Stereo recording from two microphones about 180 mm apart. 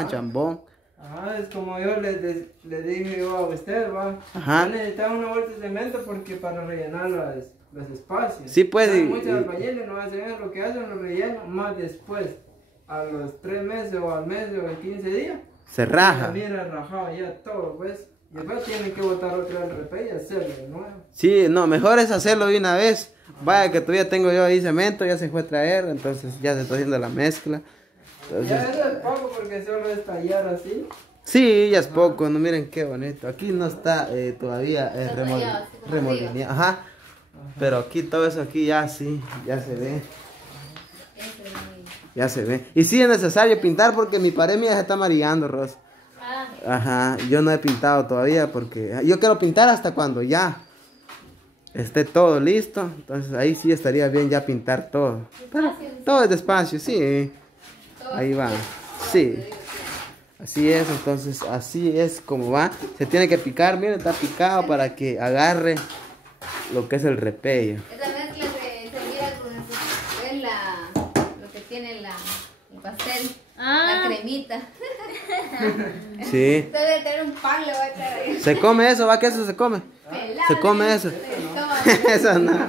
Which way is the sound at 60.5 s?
10° left (ahead or behind).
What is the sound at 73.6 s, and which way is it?
Speech, 70° left (ahead or behind).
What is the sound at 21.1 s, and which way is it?
Speech, 5° right (ahead or behind).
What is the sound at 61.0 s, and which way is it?
Speech, 10° right (ahead or behind).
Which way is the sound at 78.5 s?
5° right (ahead or behind).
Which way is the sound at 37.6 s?
Centre (ahead or behind).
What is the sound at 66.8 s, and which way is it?
Speech, 10° left (ahead or behind).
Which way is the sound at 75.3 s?
55° left (ahead or behind).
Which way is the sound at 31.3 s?
Centre (ahead or behind).